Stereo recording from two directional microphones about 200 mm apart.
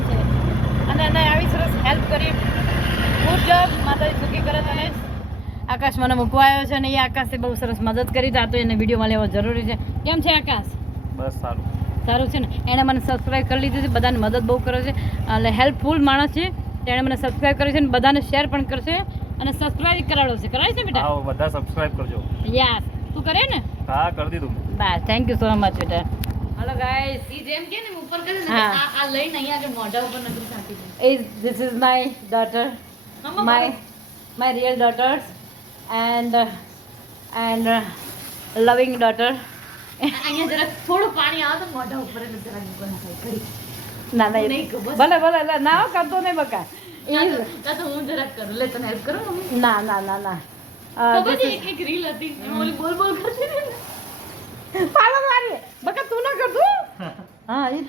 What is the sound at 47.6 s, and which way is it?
A woman's voice, 25° left (ahead or behind).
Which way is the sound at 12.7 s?
10° left (ahead or behind).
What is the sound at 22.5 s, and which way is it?
Speech, 30° left (ahead or behind).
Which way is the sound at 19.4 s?
30° left (ahead or behind).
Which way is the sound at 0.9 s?
Centre (ahead or behind).